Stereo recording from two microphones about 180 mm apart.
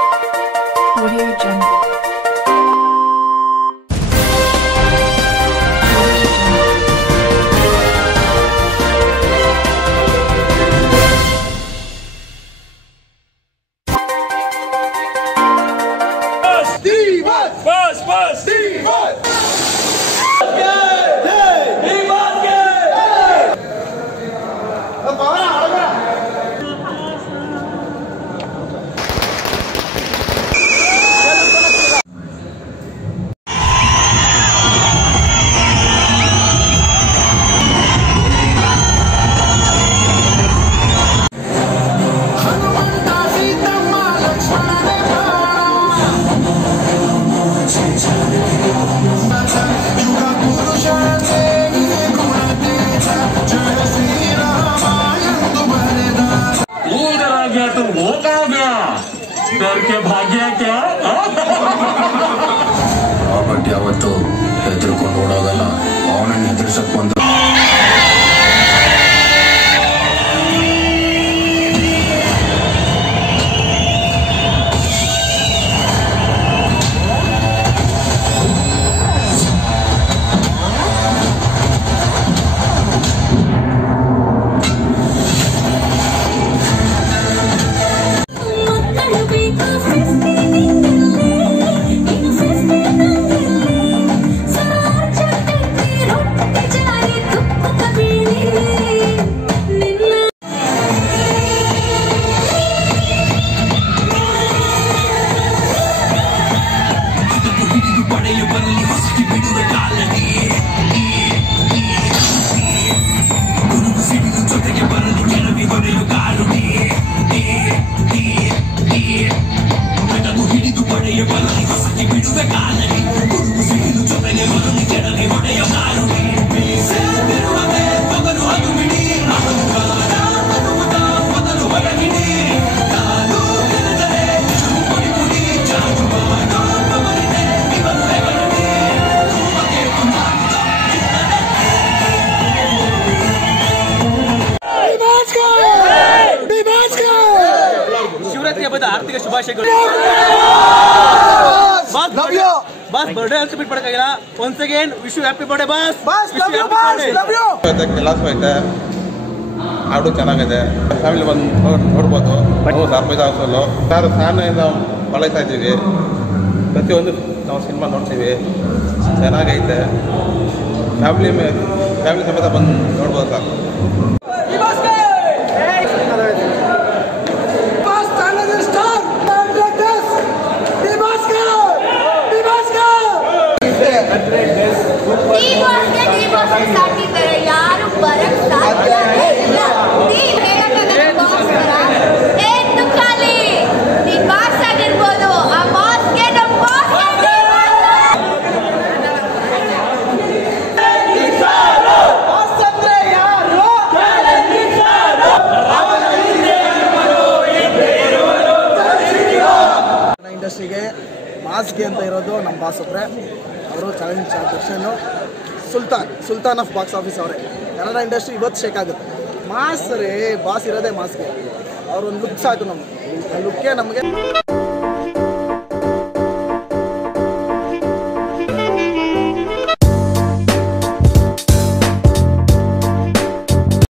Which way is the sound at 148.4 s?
5° left (ahead or behind).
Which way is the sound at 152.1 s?
20° right (ahead or behind).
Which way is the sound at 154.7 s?
5° left (ahead or behind).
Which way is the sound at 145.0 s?
50° right (ahead or behind).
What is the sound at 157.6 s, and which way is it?
A man's voice, 5° right (ahead or behind).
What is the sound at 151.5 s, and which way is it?
Battle cry, 20° right (ahead or behind).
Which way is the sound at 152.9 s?
5° left (ahead or behind).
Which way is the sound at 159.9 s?
5° right (ahead or behind).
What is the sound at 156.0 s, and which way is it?
A man's voice, 15° left (ahead or behind).